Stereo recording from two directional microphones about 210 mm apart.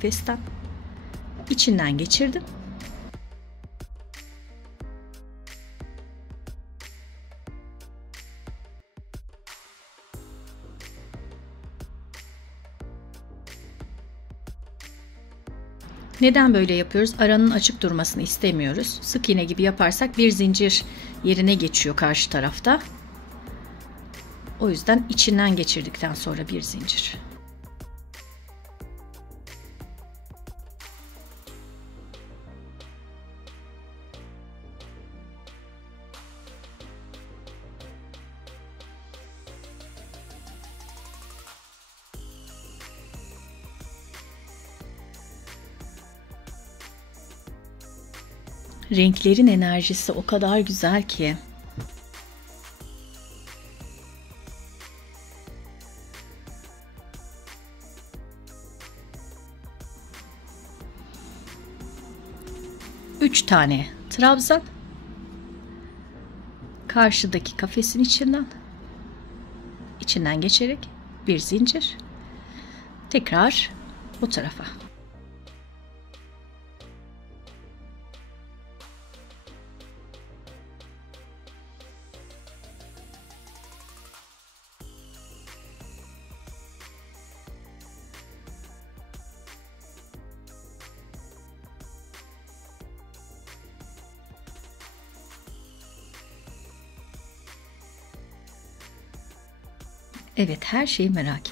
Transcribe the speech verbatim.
Festten içinden geçirdim. Neden böyle yapıyoruz? Aranın açık durmasını istemiyoruz. Sık iğne gibi yaparsak bir zincir yerine geçiyor karşı tarafta. O yüzden içinden geçirdikten sonra bir zincir. Renklerin enerjisi o kadar güzel ki. Üç tane trabzan. Karşıdaki kafesin içinden, içinden geçerek bir zincir. Tekrar bu tarafa. Evet, her şeyi merak ettim.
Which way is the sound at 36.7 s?
Centre (ahead or behind).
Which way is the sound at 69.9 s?
55° left (ahead or behind).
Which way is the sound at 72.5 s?
55° left (ahead or behind).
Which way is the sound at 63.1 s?
55° left (ahead or behind).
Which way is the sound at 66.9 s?
55° left (ahead or behind).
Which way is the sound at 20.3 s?
50° left (ahead or behind).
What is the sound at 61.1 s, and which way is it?
Music, centre (ahead or behind).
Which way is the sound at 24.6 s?
50° left (ahead or behind).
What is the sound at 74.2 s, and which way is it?
Speech, 55° left (ahead or behind).